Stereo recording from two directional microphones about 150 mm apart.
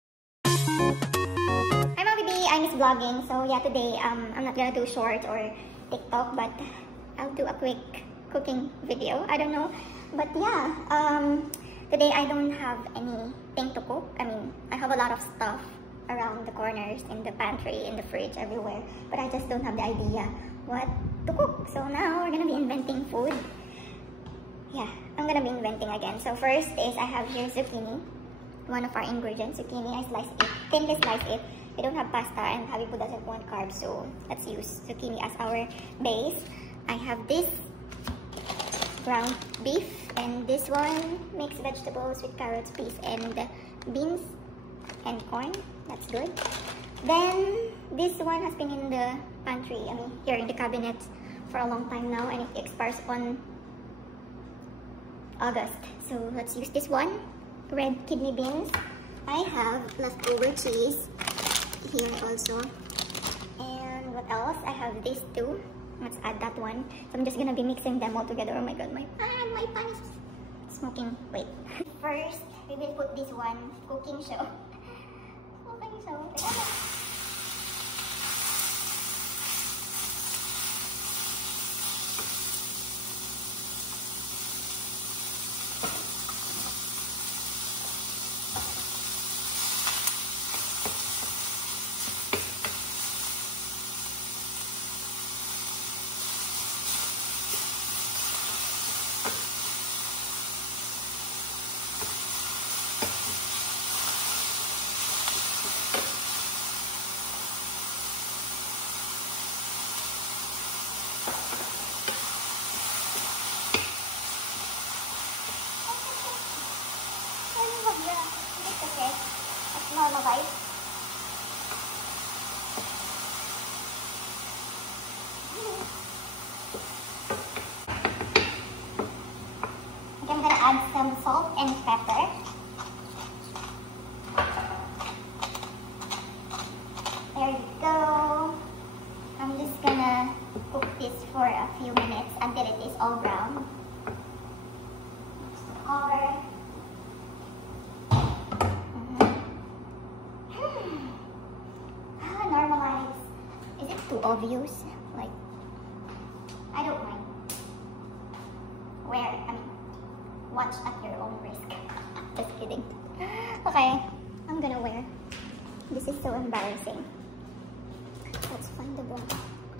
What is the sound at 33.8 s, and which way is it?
A woman's voice, 10° left (ahead or behind).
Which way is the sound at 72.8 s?
5° right (ahead or behind).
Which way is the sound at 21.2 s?
15° left (ahead or behind).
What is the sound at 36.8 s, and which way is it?
A child's voice, centre (ahead or behind).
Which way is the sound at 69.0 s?
25° right (ahead or behind).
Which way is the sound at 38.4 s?
35° left (ahead or behind).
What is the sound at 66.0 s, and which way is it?
A woman's voice, 10° left (ahead or behind).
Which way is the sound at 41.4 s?
10° left (ahead or behind).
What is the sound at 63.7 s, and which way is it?
Music, 15° left (ahead or behind).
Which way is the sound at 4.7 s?
5° left (ahead or behind).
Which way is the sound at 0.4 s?
Centre (ahead or behind).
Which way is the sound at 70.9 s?
10° left (ahead or behind).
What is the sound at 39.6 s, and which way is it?
A child's voice, centre (ahead or behind).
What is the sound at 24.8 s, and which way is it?
A woman's voice, 15° left (ahead or behind).